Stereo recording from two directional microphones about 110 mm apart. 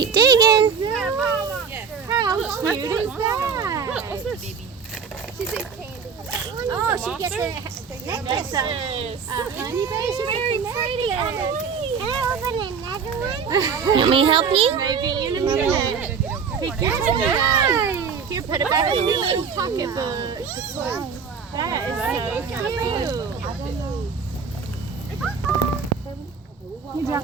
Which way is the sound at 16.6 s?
35° right (ahead or behind).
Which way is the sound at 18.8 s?
45° right (ahead or behind).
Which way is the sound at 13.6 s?
35° right (ahead or behind).